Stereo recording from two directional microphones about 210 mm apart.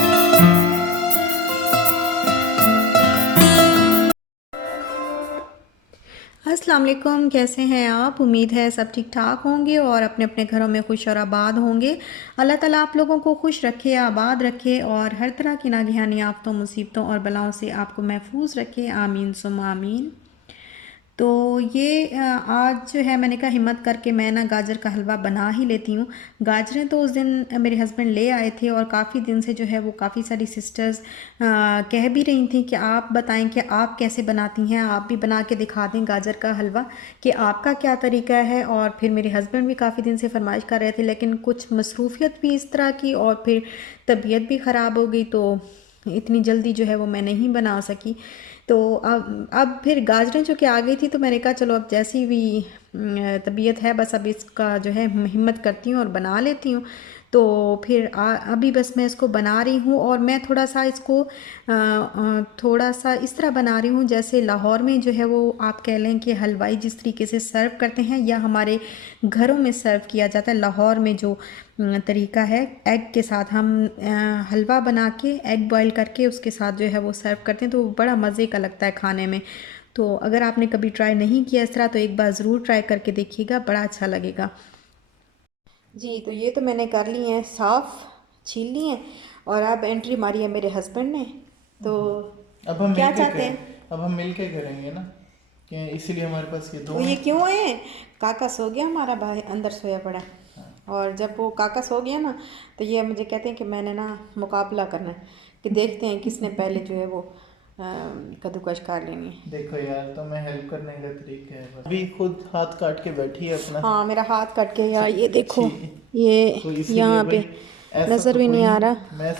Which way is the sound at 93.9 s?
30° left (ahead or behind).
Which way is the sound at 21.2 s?
35° left (ahead or behind).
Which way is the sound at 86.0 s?
20° right (ahead or behind).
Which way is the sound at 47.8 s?
40° left (ahead or behind).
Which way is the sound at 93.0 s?
35° right (ahead or behind).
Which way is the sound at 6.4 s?
40° left (ahead or behind).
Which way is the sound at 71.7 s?
40° left (ahead or behind).